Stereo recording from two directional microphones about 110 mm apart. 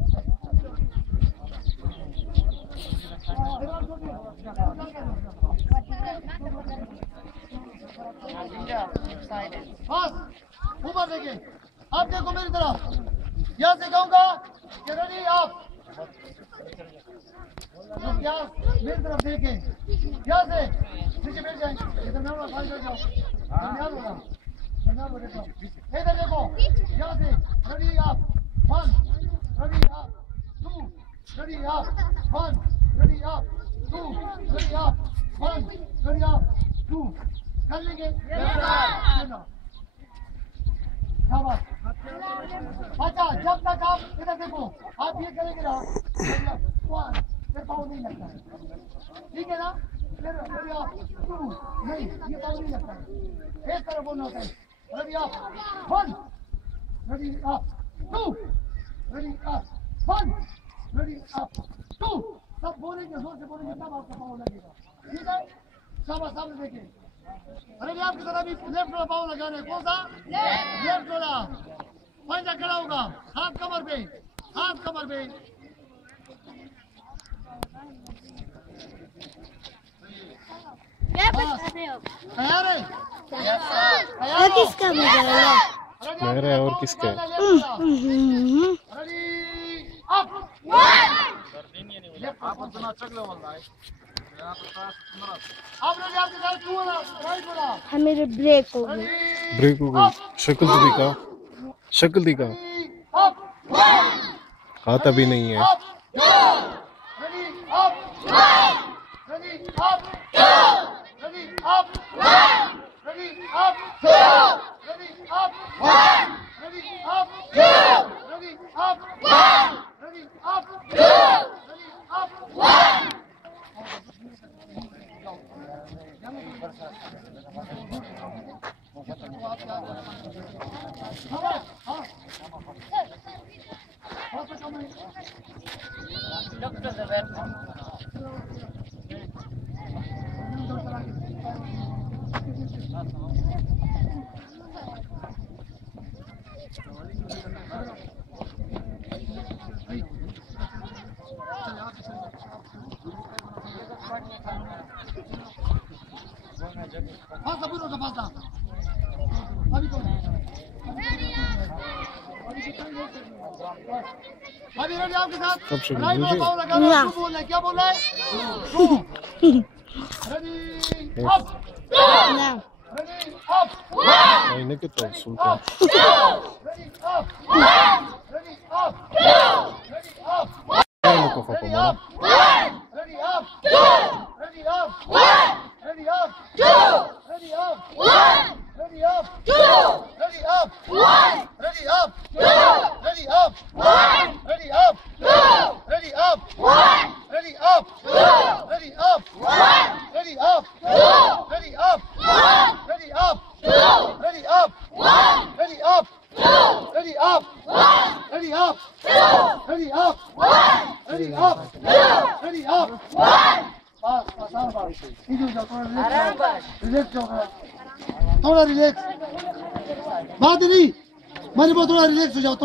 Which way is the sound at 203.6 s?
45° right (ahead or behind).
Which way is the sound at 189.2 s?
40° right (ahead or behind).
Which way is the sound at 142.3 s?
15° right (ahead or behind).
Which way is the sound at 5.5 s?
25° right (ahead or behind).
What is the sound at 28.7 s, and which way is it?
Speech, 20° right (ahead or behind).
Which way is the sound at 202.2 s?
40° right (ahead or behind).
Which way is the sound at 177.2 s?
20° right (ahead or behind).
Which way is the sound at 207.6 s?
45° right (ahead or behind).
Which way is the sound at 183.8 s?
20° right (ahead or behind).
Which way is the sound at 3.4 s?
20° right (ahead or behind).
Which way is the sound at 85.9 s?
10° right (ahead or behind).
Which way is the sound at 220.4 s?
45° right (ahead or behind).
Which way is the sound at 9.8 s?
20° right (ahead or behind).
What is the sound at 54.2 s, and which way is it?
A man's voice, 35° right (ahead or behind).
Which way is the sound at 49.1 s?
35° right (ahead or behind).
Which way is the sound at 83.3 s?
45° right (ahead or behind).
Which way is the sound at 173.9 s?
10° right (ahead or behind).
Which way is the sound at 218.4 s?
40° right (ahead or behind).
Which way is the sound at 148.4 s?
30° right (ahead or behind).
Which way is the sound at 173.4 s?
Centre (ahead or behind).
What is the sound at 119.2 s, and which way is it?
Battle cry, 25° right (ahead or behind).